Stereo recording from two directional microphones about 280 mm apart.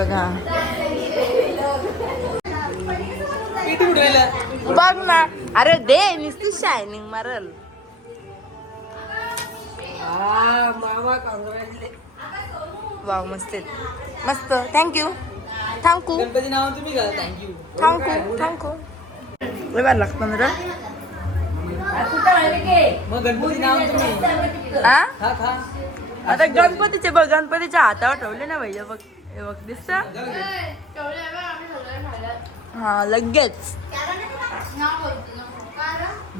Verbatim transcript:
बघा बघ ना, अरे दे नुसती शायनिंग मारल. वाव मस्त मस्त. थँक्यू थँक्यू गणपती नाव तुम्ही घाल. Thank you thank you thank you. लय भारी लागतं ना रे. मग गणपती नाव तुम्ही हा खा. आता गणपतीचे बघ, गणपतीच्या हातावर ठेवले ना भैया. बघ हे बघ दिसत. हा लगेच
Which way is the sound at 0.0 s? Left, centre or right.
Centre.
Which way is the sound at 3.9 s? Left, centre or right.
Left.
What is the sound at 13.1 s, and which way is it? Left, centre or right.
A woman's voice, centre.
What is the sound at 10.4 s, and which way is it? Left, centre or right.
Speech, right.